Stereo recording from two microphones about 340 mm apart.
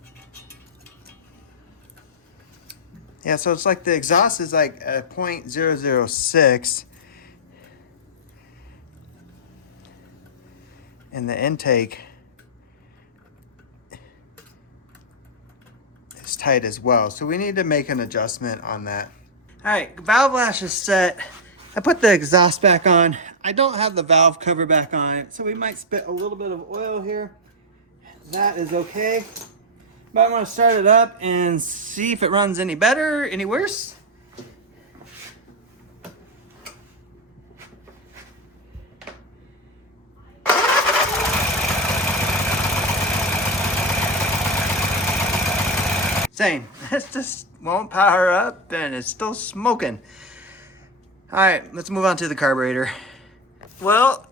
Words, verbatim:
Yeah, so it's like the exhaust is like a point zero zero six. And the intake is tight as well. So we need to make an adjustment on that. All right, valve lash is set. I put the exhaust back on. I don't have the valve cover back on it, so we might spit a little bit of oil here. That is okay. But I'm gonna start it up and see if it runs any better, any worse. Same. It just won't power up and it's still smoking. All right, let's move on to the carburetor. Well,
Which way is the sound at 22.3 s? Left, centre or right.
Centre.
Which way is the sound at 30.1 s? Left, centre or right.
Right.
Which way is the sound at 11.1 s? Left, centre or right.
Left.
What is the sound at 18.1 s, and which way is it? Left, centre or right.
Speech, left.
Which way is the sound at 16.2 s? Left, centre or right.
Left.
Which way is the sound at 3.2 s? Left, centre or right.
Left.